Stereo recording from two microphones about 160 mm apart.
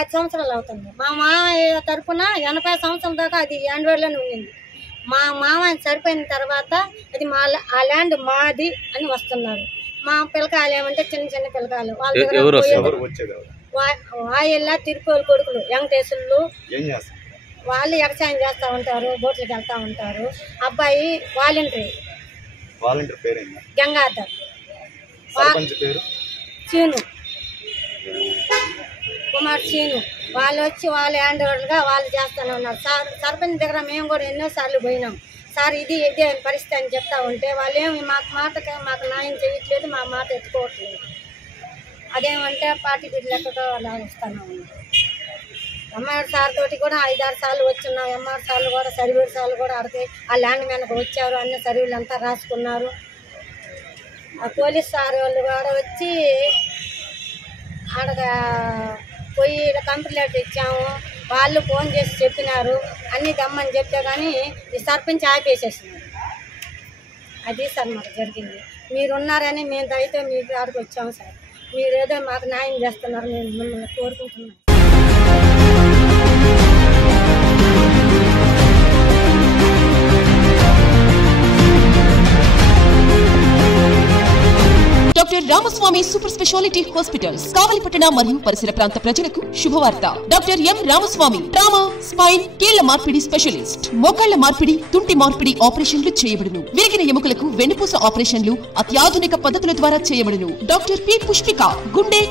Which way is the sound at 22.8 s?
40° left (ahead or behind).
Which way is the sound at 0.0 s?
5° left (ahead or behind).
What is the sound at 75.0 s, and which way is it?
Music, centre (ahead or behind).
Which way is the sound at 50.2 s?
Centre (ahead or behind).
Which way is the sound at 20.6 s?
Centre (ahead or behind).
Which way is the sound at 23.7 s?
Centre (ahead or behind).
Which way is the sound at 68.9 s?
Centre (ahead or behind).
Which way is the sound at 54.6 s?
Centre (ahead or behind).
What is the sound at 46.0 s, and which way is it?
A woman's voice, centre (ahead or behind).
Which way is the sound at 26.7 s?
5° left (ahead or behind).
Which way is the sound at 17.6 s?
Centre (ahead or behind).